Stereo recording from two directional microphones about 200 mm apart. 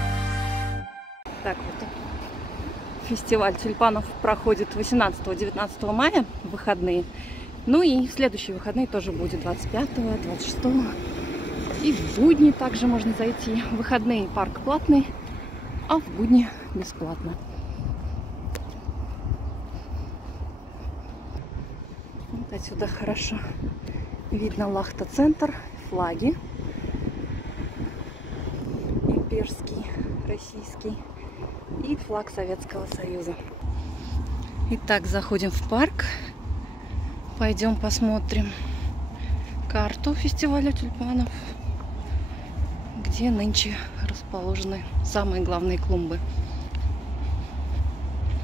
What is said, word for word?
Так вот, фестиваль тюльпанов проходит восемнадцатого-девятнадцатого мая, в выходные. Ну и следующие выходные тоже будет двадцать пятого, двадцать шестого. И в будни также можно зайти. В выходные парк платный, а в будни бесплатно. Вот отсюда хорошо видно Лахта-центр, флаги. Имперский, российский и флаг Советского Союза. Итак, заходим в парк. Пойдем посмотрим карту фестиваля тюльпанов, где нынче расположены самые главные клумбы.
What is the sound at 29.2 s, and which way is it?
Speech, 10° left (ahead or behind).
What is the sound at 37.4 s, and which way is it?
Speech, 10° left (ahead or behind).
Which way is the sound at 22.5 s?
15° left (ahead or behind).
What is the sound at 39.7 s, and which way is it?
Speech, 5° left (ahead or behind).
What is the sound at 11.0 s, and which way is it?
Vehicle, 65° left (ahead or behind).